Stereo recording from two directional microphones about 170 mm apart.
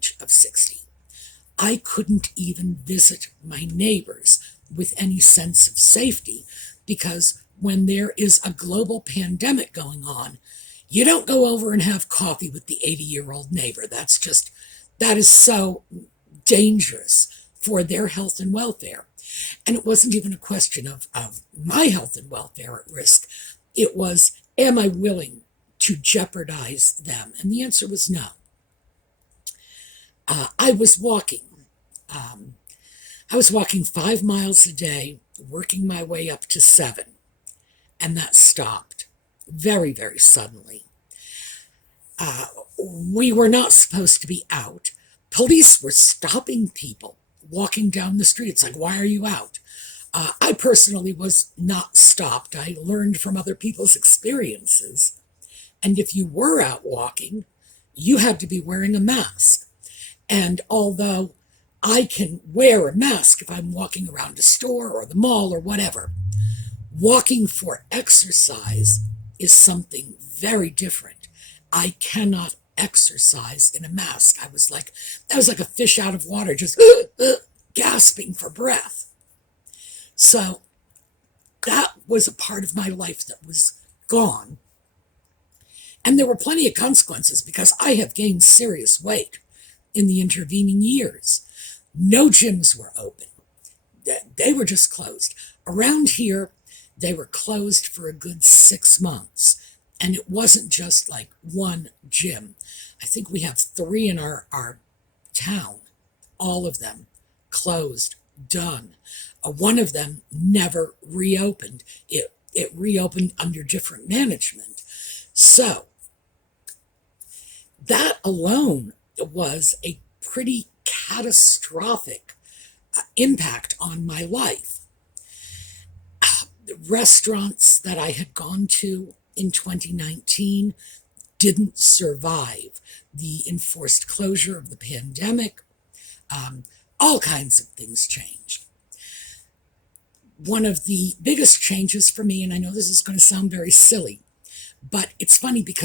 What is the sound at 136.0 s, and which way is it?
Beatboxing, 50° left (ahead or behind).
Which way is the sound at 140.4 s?
50° left (ahead or behind).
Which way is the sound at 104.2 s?
50° left (ahead or behind).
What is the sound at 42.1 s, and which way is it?
Throat clearing, 50° left (ahead or behind).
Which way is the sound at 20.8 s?
50° left (ahead or behind).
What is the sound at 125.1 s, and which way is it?
Speech, 50° left (ahead or behind).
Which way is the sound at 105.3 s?
50° left (ahead or behind).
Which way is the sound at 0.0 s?
50° left (ahead or behind).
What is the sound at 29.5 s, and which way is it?
Throat clearing, 50° left (ahead or behind).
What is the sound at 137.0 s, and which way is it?
Speech, 50° left (ahead or behind).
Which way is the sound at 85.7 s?
50° left (ahead or behind).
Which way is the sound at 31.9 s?
50° left (ahead or behind).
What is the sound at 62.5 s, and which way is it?
Speech, 50° left (ahead or behind).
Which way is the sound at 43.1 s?
50° left (ahead or behind).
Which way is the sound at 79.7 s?
50° left (ahead or behind).